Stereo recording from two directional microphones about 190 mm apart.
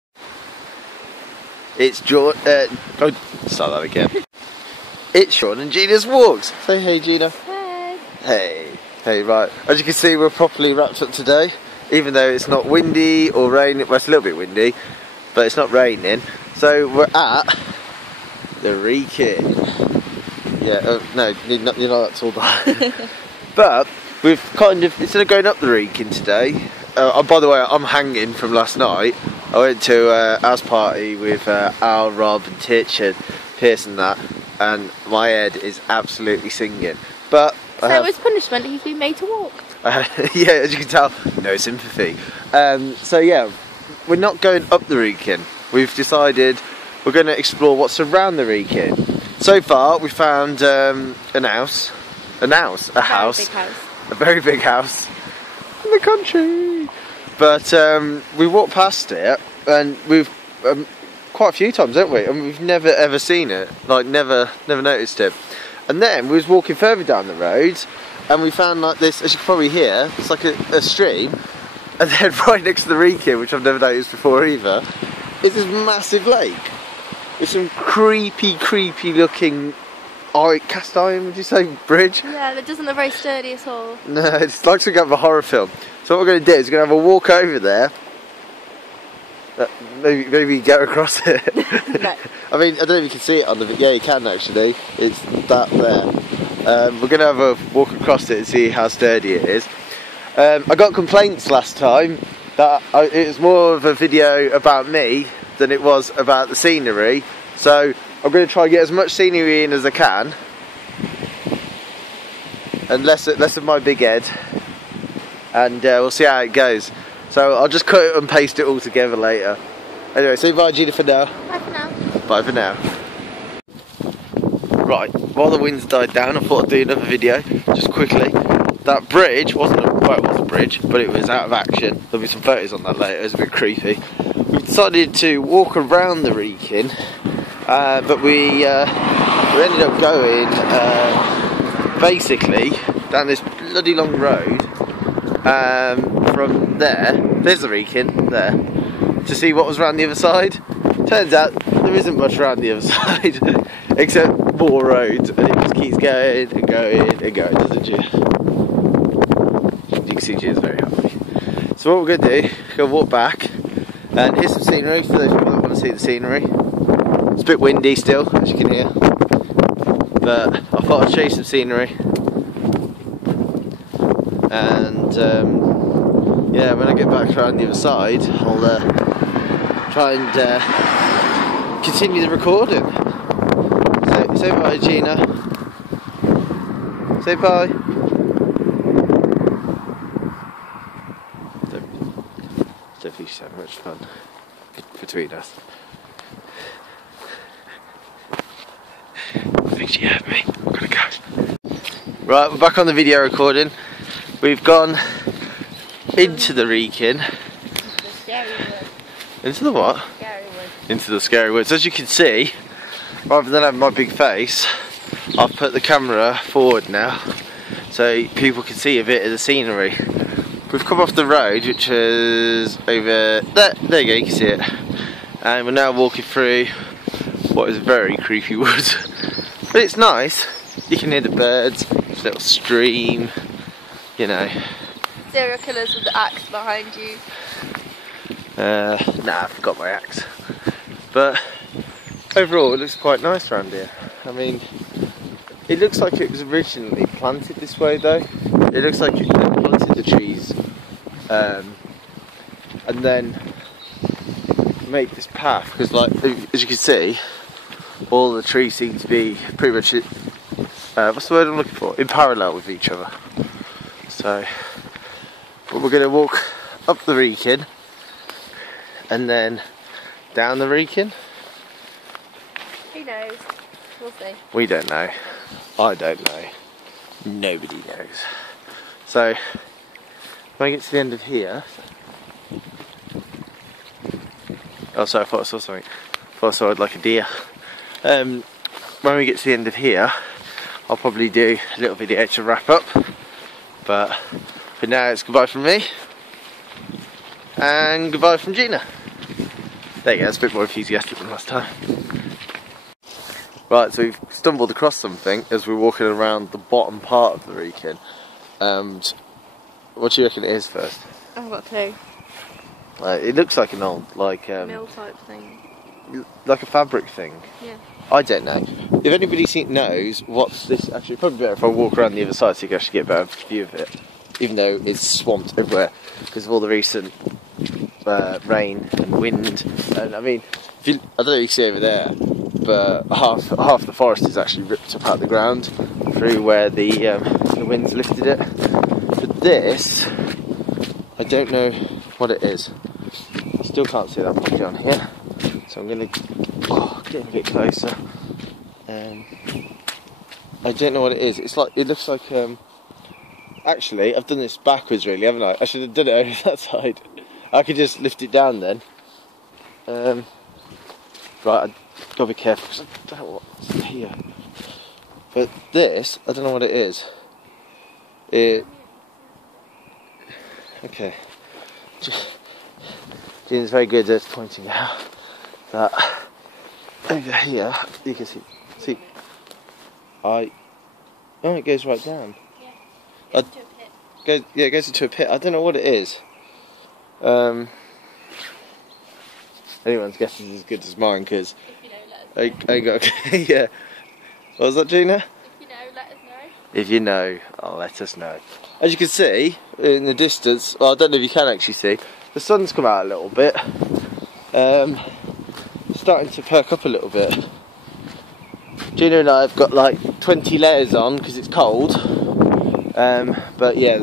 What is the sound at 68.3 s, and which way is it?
Speech, 25° left (ahead or behind).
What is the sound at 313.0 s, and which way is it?
Speech, 15° left (ahead or behind).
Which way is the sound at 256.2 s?
10° left (ahead or behind).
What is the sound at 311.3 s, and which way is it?
Speech, 15° right (ahead or behind).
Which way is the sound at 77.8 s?
5° left (ahead or behind).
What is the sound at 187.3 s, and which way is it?
Speech, 10° right (ahead or behind).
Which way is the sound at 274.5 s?
10° left (ahead or behind).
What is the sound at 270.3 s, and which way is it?
Speech, 15° left (ahead or behind).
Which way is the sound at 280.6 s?
15° left (ahead or behind).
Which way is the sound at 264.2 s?
5° left (ahead or behind).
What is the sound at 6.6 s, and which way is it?
Speech, 25° left (ahead or behind).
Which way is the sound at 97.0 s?
5° left (ahead or behind).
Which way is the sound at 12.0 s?
5° left (ahead or behind).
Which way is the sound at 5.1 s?
5° left (ahead or behind).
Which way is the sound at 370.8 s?
40° left (ahead or behind).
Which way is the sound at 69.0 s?
20° left (ahead or behind).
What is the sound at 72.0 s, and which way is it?
Speech, 10° left (ahead or behind).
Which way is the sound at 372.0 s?
25° left (ahead or behind).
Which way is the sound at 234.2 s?
Centre (ahead or behind).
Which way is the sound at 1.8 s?
Centre (ahead or behind).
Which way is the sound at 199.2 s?
5° left (ahead or behind).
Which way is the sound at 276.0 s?
5° right (ahead or behind).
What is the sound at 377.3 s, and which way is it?
Speech, 20° left (ahead or behind).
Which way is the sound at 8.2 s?
15° left (ahead or behind).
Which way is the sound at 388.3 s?
5° right (ahead or behind).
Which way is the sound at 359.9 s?
25° left (ahead or behind).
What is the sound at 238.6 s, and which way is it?
Speech, 5° left (ahead or behind).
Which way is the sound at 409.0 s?
25° left (ahead or behind).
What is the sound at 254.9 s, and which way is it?
Speech, 15° left (ahead or behind).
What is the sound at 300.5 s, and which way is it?
Speech, 5° left (ahead or behind).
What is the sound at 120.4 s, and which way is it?
Speech, 30° left (ahead or behind).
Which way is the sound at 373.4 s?
15° left (ahead or behind).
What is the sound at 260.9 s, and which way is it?
Speech, 5° left (ahead or behind).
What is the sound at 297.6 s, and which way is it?
Speech, 5° left (ahead or behind).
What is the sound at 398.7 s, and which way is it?
Speech, 40° left (ahead or behind).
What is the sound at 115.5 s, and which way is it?
Speech, 5° left (ahead or behind).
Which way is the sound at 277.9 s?
15° left (ahead or behind).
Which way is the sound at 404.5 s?
35° left (ahead or behind).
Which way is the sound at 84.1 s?
20° left (ahead or behind).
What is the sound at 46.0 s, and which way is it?
Speech, 10° left (ahead or behind).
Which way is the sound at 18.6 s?
40° left (ahead or behind).